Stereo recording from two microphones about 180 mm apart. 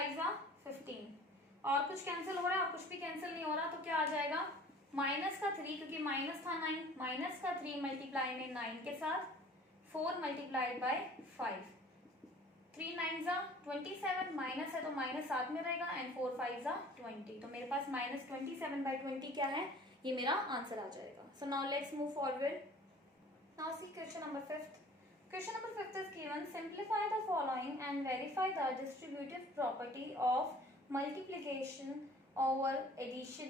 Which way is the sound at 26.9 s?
15° right (ahead or behind).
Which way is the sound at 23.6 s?
20° right (ahead or behind).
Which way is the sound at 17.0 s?
5° right (ahead or behind).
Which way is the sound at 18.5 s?
20° right (ahead or behind).